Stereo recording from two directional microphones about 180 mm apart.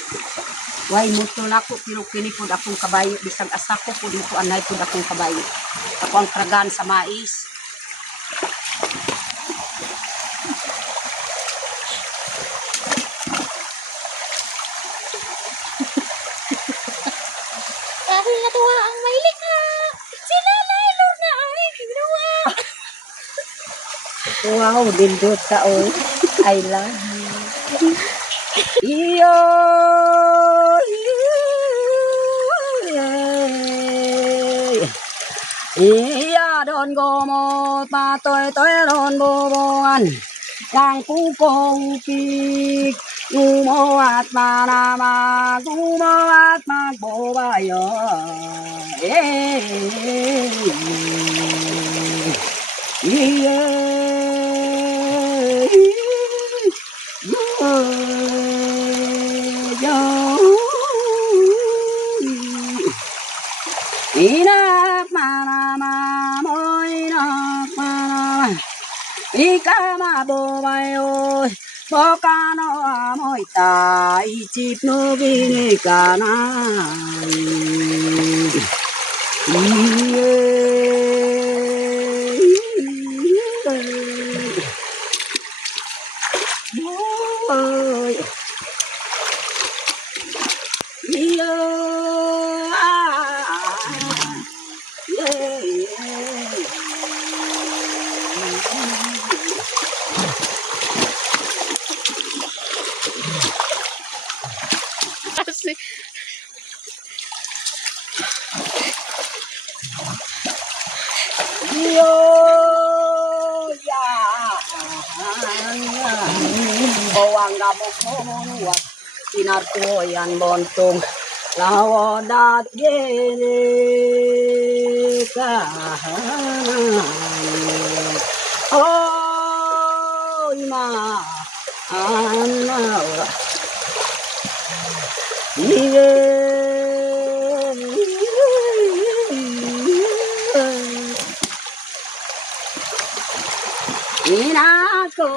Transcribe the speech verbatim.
Way moto nako pero kini pud akong kabayo bisag asa ko pud mo anay pud akong kabayo. Ako ang tragan sa mais. Dahil natuwa ang may likha. Si Nanay Lorna ay ginawa. Wow, dindot ka oh. I love you. Iyo. Iya don gomot patoy toy don bobongan yang kukong pik umawat manama umawat magbobayo eh iya inak manama mo inak manama ika mabobayo bokano amoy ta ichip no binikana bawang gamok mo tinarto yan bontong lawadat gene kahanan oh ima ana iye ina ko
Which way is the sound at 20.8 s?
35° right (ahead or behind).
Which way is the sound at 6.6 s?
25° left (ahead or behind).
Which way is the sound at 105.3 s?
5° left (ahead or behind).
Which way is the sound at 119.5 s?
Centre (ahead or behind).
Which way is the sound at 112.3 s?
5° left (ahead or behind).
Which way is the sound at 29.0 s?
Centre (ahead or behind).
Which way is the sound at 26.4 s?
5° left (ahead or behind).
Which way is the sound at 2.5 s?
20° left (ahead or behind).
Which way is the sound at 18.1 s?
30° right (ahead or behind).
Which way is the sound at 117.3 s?
Centre (ahead or behind).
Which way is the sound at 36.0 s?
10° left (ahead or behind).